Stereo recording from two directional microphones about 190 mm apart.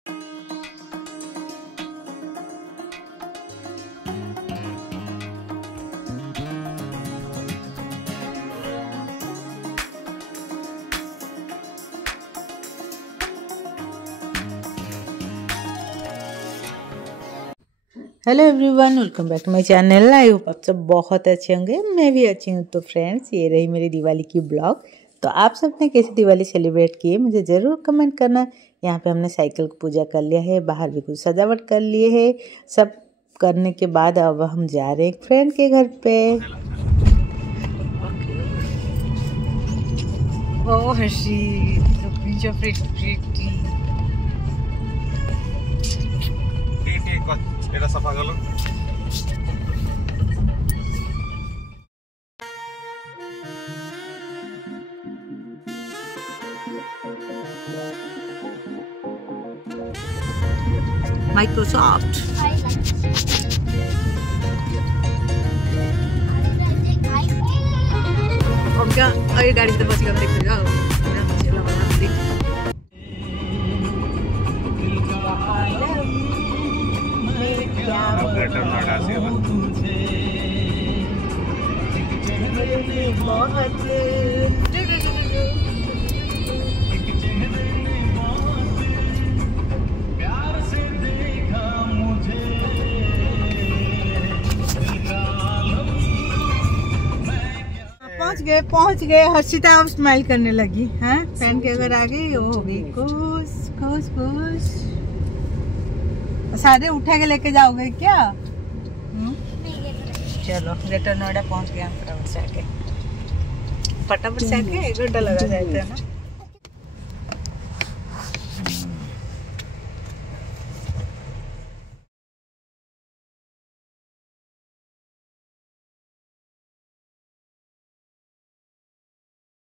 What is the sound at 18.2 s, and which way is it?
Speech, 20° right (ahead or behind).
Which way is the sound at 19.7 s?
55° right (ahead or behind).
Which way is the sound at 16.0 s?
Centre (ahead or behind).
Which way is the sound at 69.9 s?
Centre (ahead or behind).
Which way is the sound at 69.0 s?
55° right (ahead or behind).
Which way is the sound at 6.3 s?
Centre (ahead or behind).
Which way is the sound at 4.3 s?
Centre (ahead or behind).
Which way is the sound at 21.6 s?
30° right (ahead or behind).